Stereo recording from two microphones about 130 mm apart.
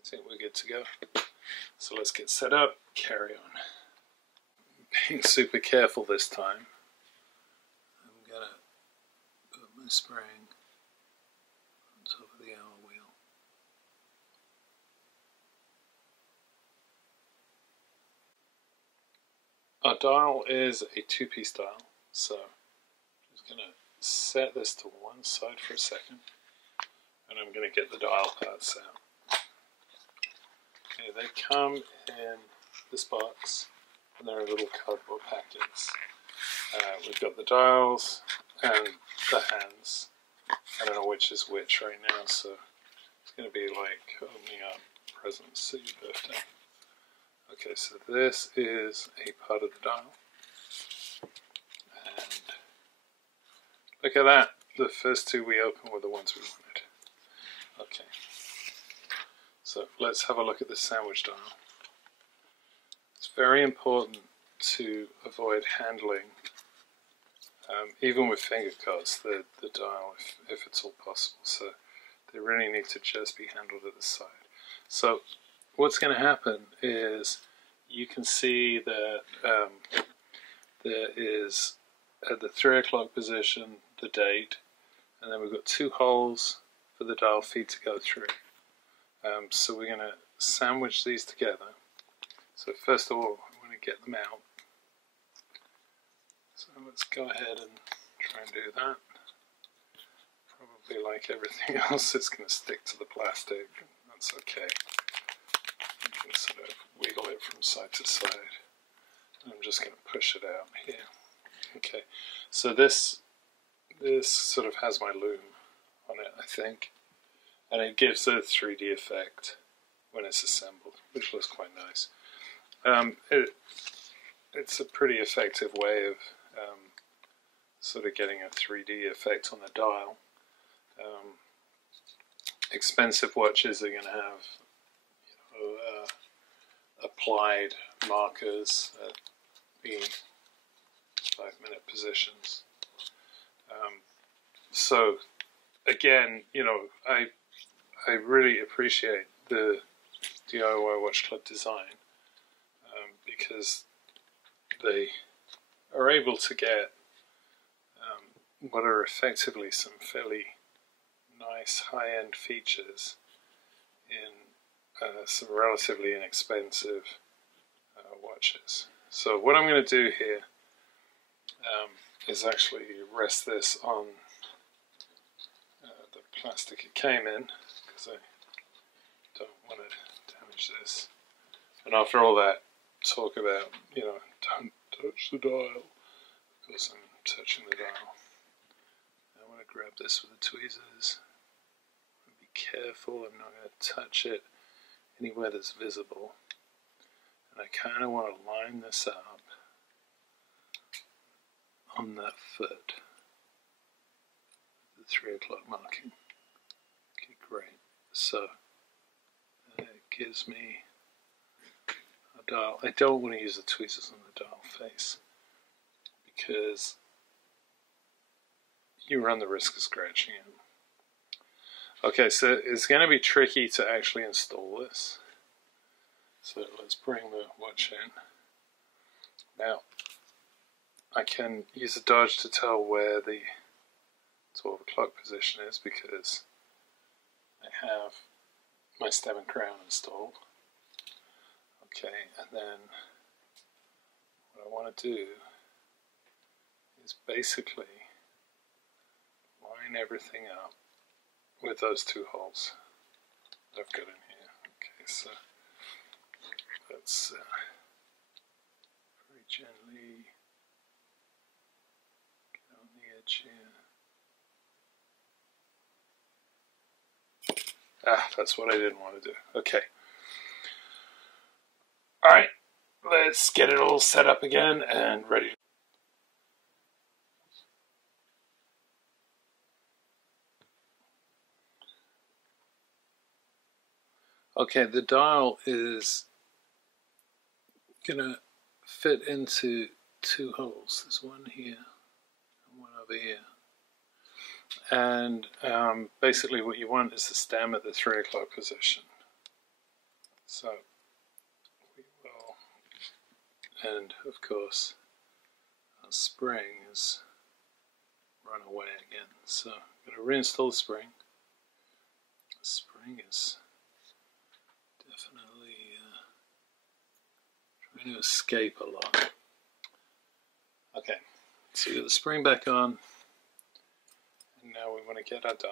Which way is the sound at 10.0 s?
25° left (ahead or behind).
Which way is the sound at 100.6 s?
20° left (ahead or behind).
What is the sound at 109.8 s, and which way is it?
Speech, 30° left (ahead or behind).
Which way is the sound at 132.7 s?
40° left (ahead or behind).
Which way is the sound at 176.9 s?
35° left (ahead or behind).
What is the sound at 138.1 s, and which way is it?
Speech, 25° left (ahead or behind).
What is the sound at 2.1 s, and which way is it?
Speech, 25° left (ahead or behind).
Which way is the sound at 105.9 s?
35° left (ahead or behind).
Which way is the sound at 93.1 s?
20° left (ahead or behind).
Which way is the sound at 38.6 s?
30° left (ahead or behind).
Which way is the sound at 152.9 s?
25° left (ahead or behind).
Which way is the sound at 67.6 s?
25° left (ahead or behind).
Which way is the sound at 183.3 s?
30° left (ahead or behind).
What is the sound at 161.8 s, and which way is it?
Speech, 25° left (ahead or behind).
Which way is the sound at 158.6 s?
25° left (ahead or behind).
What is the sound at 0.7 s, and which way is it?
Speech, 25° left (ahead or behind).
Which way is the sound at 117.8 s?
40° left (ahead or behind).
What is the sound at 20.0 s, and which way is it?
Speech, 25° left (ahead or behind).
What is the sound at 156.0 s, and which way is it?
Speech, 40° left (ahead or behind).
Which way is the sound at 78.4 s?
40° left (ahead or behind).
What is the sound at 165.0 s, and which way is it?
Speech, 20° left (ahead or behind).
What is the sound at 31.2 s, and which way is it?
Speech, 20° left (ahead or behind).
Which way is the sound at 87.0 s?
25° left (ahead or behind).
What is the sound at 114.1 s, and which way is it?
Speech, 25° left (ahead or behind).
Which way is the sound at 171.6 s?
25° left (ahead or behind).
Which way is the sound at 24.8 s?
15° left (ahead or behind).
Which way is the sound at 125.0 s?
35° left (ahead or behind).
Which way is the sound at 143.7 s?
25° left (ahead or behind).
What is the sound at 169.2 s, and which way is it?
Speech, 25° left (ahead or behind).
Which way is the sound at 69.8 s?
25° left (ahead or behind).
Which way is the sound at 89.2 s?
25° left (ahead or behind).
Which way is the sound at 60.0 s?
25° left (ahead or behind).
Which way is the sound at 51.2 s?
25° left (ahead or behind).